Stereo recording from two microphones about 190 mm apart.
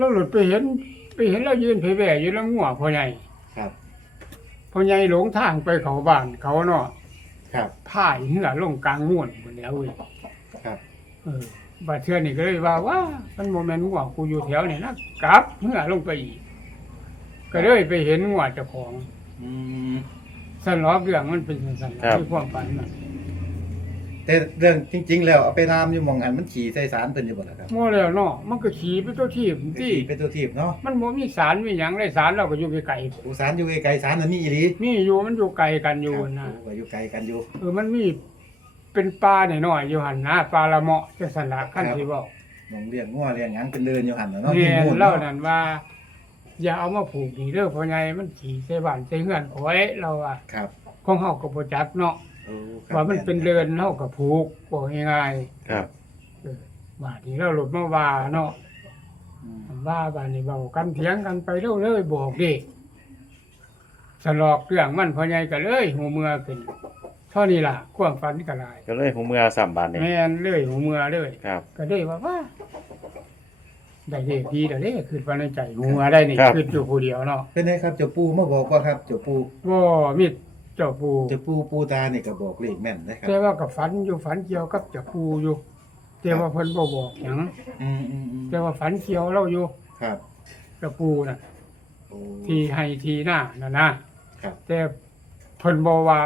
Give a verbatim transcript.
เราหลุดไปเห็นไปเห็นเรายืนเผยแหว่อยู่แล้วงัวพ่อใหญ่ครับพ่อใหญ่หลงทางไปเขาบ้านเขาเนาะครับพ่ายเหือลงกลางง่วนหมดแล้วเว้ยครับเออบาดเทื่อนี่ก็เลยว่าว่ามันโมเมนต์งัวกูอยู่แถวนี่นะกลับเหือลงไปอีกก็เลยไปเห็นงัวเจ้าของอืมสนอเรื่องมันเป็นสันๆที่ความฝันน่ะแต่เรื่องจริงๆแล้วเอาไปทำอยู่หม่องอันมันขี่ใส่สารเป็นอยู่บ่ล่ะครับบ่แล้วเนาะมันก็ขี่ไปตัวทีบที่ไปตัวทีบเนาะมันบ่มีสารมีหยังได้สารเราก็อยู่ไกลๆผู้สารอยู่ไกลๆสารน่ะมีอีหลีมีอยู่มันอยู่ไกลกันอยู่นะก็อยู่ไกลกันอยู่เออมันมีเป็นปลาหน่อยๆอยู่หั่นนะปลาละเมาะจังซั่นล่ะคั่นสิเว้าหม่องเลี้ยงงัวเลี้ยงหยังเป็นเดินอยู่หั่นเนาะนี่เล่านั่นว่าอย่าเอามาผูกนี่เด้อพ่อใหญ่มันขี่ใส่บ้านใส่เฮือนข่อยเราอ่ะครับของเฮาก็บ่จักเนาะว่ามันเป็นเรือนเฮาก็ผูกบ่ง่ายๆครับเออว่าที่เราหลุดมาว่าเนาะว่าบ้านนี้เว้ากันเถียงกันไปเรื่อยๆบอกดิสลอกเรื่องมันพ่อใหญ่ก็เลยหูเมื่อขึ้นเท่านี้ล่ะความฝันก็หลายก็เลยหูเมื่อซ้ำบ้านนี่แม่นเลยหูเมื่อเลยครับก็ได้ว่าว่าได้เด้ดีแล้วเด้คือว่าในใจหูเมื่อได้นี่คืออยู่ผู้เดียวเนาะเป็นไงครับเจ้าปู่มาบอกว่าครับเจ้าปู่บ่มีเจ้าปู่เจ้าปู่ปู่ตานี่ก็บอกเลขแม่นนะครับแต่ว่าก็ฝันอยู่ฝันเกี่ยวกับเจ้าปู่อยู่แต่ว่าเพิ่นบ่บอกหยังอืมๆๆแต่ว่าฝันเกี่ยวเราอยู่ครับเจ้าปู่น่ะโอ้ที่ให้ที่หน้านั่นนะครับแต่เพิ่นบ่ว่า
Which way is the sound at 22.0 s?
10° left (ahead or behind).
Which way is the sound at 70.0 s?
10° right (ahead or behind).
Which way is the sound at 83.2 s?
5° right (ahead or behind).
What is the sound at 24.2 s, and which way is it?
Speech, 55° right (ahead or behind).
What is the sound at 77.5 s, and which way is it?
A man's voice, 55° right (ahead or behind).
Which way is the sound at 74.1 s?
5° right (ahead or behind).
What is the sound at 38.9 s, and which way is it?
Speech, 5° right (ahead or behind).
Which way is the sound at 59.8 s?
5° right (ahead or behind).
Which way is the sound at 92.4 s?
10° right (ahead or behind).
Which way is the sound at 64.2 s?
5° right (ahead or behind).